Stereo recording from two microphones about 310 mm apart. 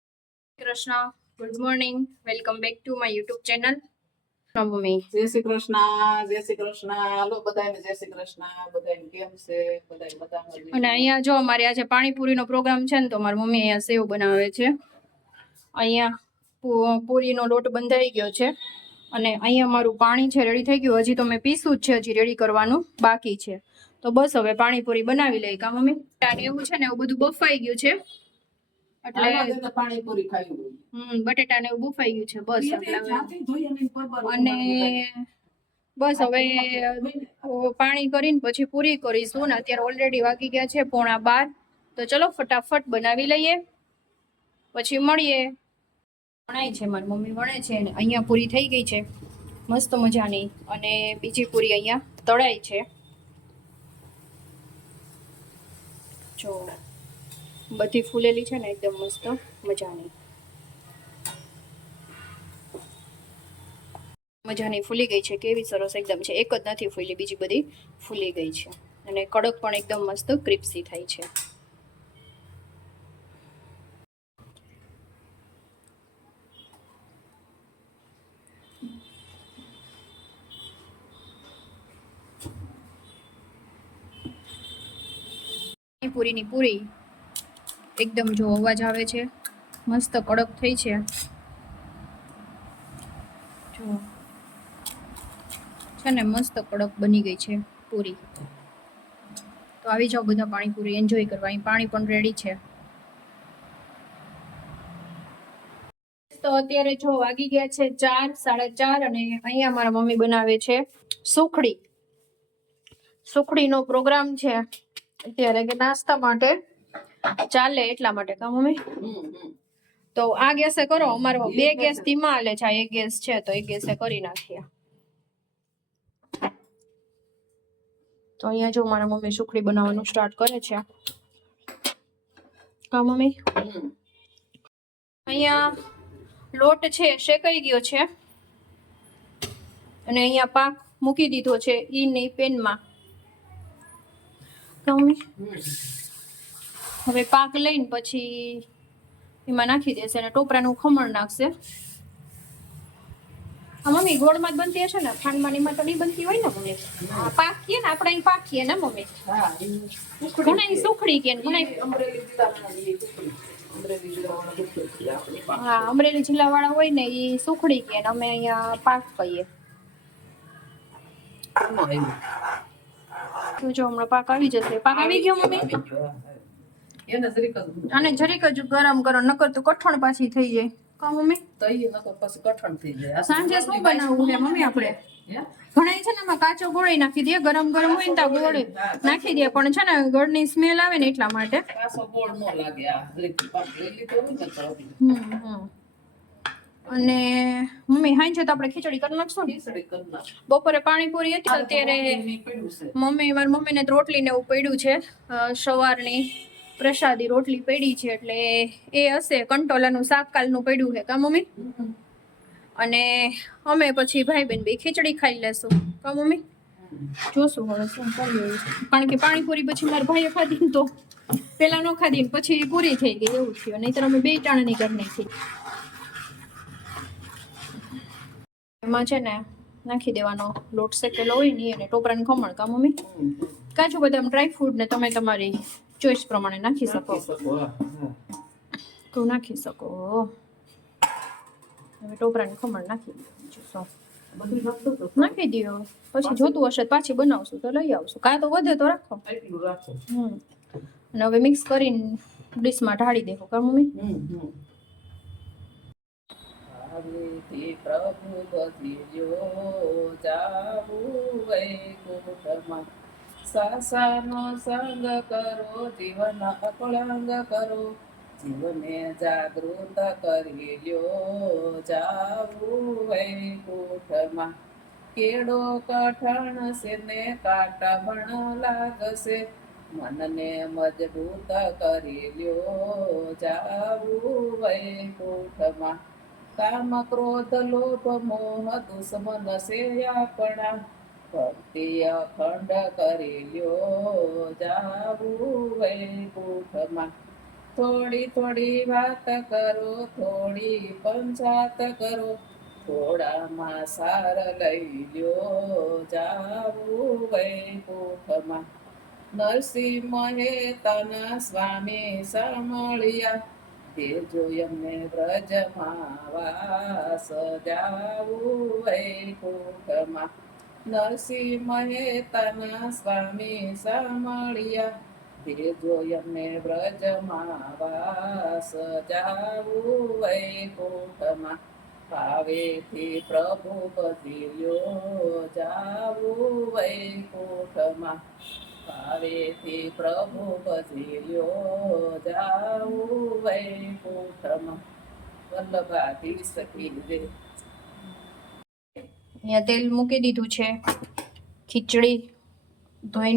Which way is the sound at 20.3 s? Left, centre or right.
Centre.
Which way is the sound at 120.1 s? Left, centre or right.
Centre.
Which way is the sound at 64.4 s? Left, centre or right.
Centre.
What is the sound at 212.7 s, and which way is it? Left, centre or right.
A woman's voice, centre.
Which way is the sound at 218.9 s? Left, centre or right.
Centre.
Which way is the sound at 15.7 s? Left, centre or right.
Centre.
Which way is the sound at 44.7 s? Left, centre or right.
Centre.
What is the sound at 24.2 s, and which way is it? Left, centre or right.
A woman's voice, centre.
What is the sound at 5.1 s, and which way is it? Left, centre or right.
Speech, centre.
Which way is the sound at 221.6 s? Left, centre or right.
Centre.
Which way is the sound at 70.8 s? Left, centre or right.
Centre.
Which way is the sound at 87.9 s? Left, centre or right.
Centre.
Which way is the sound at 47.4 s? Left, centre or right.
Centre.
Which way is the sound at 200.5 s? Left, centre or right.
Centre.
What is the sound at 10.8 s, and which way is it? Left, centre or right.
A woman's voice, centre.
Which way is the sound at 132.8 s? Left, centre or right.
Centre.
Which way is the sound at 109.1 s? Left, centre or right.
Centre.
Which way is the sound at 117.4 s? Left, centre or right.
Centre.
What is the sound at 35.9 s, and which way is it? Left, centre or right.
A woman's voice, centre.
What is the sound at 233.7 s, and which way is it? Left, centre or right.
A woman's voice, centre.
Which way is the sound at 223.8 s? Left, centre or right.
Centre.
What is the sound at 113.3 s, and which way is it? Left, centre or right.
A woman's voice, centre.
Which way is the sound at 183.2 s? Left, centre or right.
Centre.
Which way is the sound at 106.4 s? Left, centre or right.
Centre.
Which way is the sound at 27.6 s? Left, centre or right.
Left.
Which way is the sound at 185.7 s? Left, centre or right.
Centre.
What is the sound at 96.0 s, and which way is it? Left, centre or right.
A woman's voice, centre.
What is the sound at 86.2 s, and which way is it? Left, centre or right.
Speech, centre.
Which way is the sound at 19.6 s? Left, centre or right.
Centre.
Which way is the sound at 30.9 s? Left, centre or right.
Left.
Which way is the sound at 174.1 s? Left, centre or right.
Centre.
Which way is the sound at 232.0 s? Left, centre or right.
Centre.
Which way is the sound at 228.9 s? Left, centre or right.
Centre.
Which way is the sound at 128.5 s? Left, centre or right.
Centre.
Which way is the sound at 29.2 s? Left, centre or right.
Centre.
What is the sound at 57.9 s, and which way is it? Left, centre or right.
Speech, centre.